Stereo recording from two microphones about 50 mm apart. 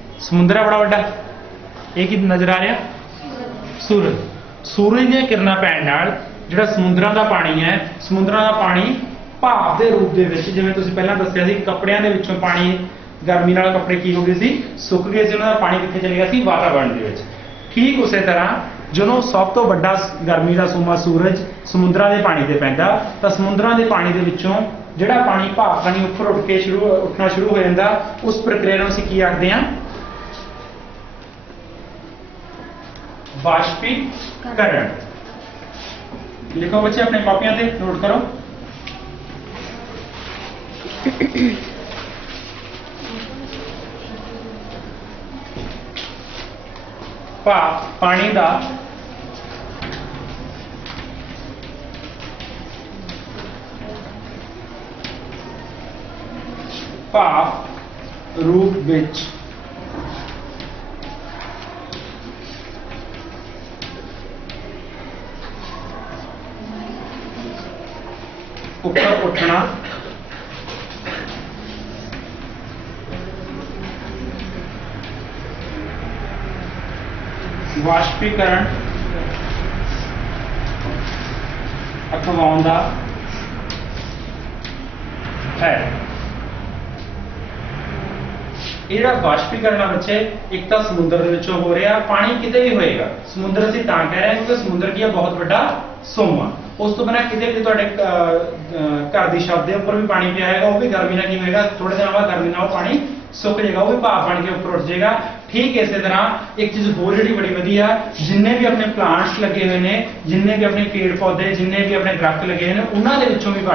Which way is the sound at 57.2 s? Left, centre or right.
Centre.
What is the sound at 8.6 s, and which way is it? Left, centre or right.
A man's voice, centre.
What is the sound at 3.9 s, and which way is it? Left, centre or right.
A man's voice, centre.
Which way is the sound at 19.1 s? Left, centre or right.
Left.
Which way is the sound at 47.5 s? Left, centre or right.
Centre.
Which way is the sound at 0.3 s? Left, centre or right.
Centre.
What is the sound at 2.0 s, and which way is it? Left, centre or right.
A man's voice, centre.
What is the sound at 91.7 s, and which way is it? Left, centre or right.
A man's voice, centre.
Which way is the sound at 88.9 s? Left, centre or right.
Centre.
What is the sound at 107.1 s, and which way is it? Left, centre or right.
A man's voice, centre.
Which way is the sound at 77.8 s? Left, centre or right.
Left.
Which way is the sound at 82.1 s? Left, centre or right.
Left.